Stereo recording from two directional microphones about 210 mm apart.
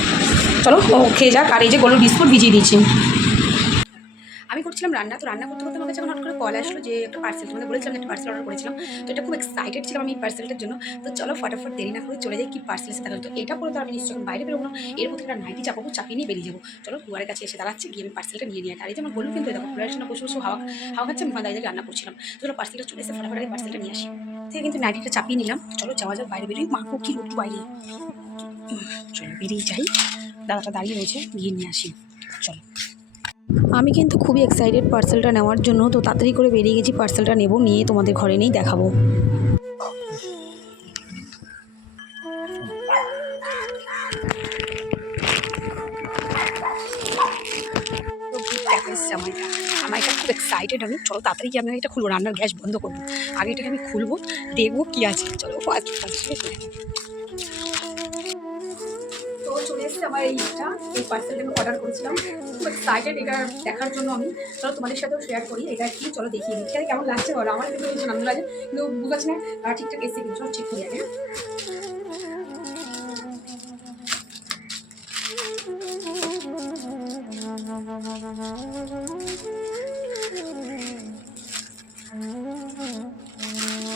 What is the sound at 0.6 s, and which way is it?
A woman's voice, centre (ahead or behind).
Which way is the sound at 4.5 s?
Centre (ahead or behind).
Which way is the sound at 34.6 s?
45° left (ahead or behind).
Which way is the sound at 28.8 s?
Centre (ahead or behind).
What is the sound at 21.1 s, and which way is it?
A woman's voice, 5° left (ahead or behind).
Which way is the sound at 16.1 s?
5° left (ahead or behind).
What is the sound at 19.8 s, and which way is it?
A man's voice, 5° left (ahead or behind).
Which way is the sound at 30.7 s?
Centre (ahead or behind).